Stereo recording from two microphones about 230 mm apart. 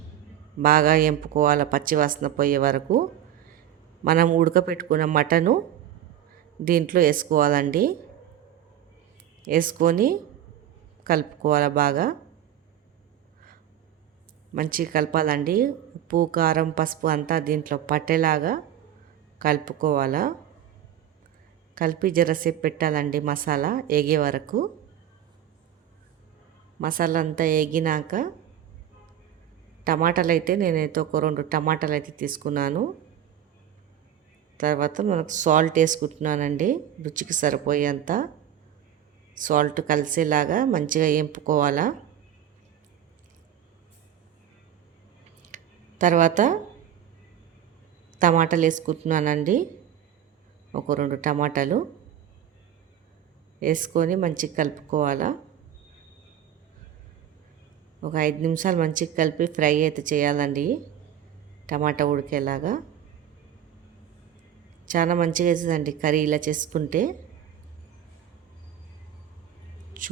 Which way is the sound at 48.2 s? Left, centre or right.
Right.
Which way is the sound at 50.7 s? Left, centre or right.
Right.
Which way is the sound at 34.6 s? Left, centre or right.
Right.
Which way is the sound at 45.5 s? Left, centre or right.
Right.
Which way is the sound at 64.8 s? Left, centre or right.
Right.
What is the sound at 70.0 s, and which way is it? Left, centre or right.
Speech, right.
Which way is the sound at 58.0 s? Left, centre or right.
Right.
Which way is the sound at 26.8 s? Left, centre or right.
Right.